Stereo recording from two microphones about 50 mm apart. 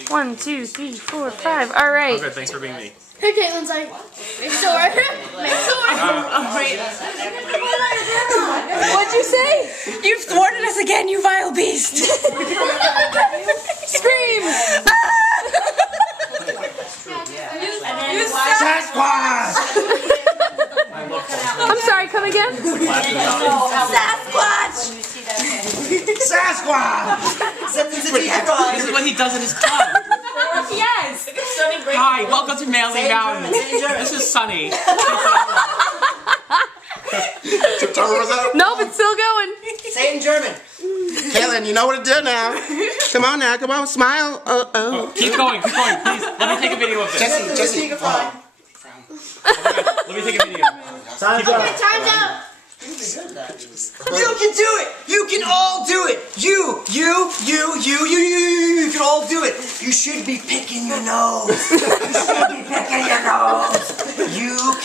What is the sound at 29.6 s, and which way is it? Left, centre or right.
Speech, centre.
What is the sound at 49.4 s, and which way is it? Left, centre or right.
Speech, left.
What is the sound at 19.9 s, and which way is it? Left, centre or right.
Laughter, right.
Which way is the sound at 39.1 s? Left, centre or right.
Left.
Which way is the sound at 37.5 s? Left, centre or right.
Centre.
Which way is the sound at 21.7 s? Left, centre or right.
Right.